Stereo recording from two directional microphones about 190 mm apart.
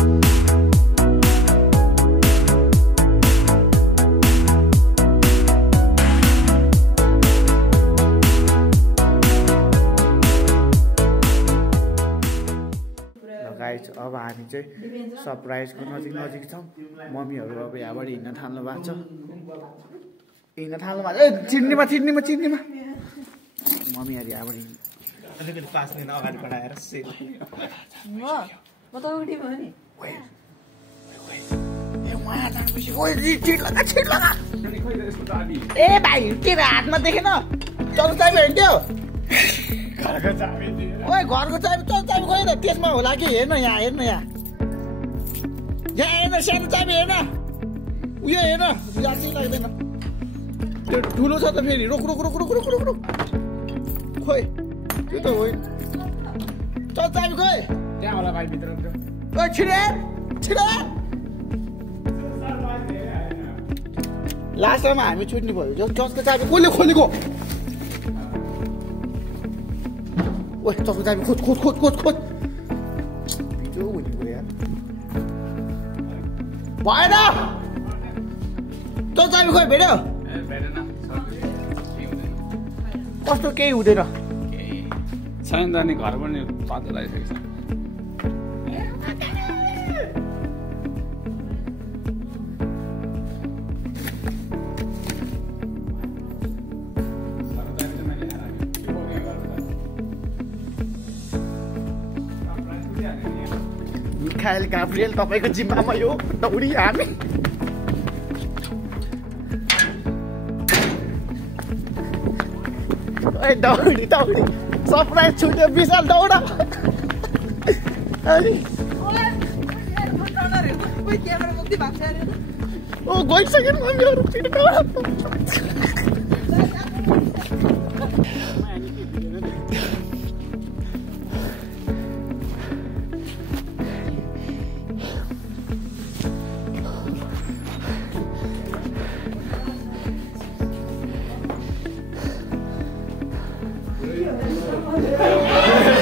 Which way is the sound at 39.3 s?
60° left (ahead or behind).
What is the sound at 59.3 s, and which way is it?
Speech, centre (ahead or behind).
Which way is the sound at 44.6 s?
Centre (ahead or behind).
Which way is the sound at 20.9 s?
20° left (ahead or behind).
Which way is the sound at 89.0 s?
70° right (ahead or behind).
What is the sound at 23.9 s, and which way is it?
Speech, 20° left (ahead or behind).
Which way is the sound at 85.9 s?
Centre (ahead or behind).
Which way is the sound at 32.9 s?
15° left (ahead or behind).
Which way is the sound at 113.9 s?
20° left (ahead or behind).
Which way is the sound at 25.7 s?
65° left (ahead or behind).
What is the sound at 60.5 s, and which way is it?
Speech, 20° left (ahead or behind).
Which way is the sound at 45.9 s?
30° left (ahead or behind).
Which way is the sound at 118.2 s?
20° left (ahead or behind).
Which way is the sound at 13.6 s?
15° left (ahead or behind).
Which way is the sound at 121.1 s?
70° left (ahead or behind).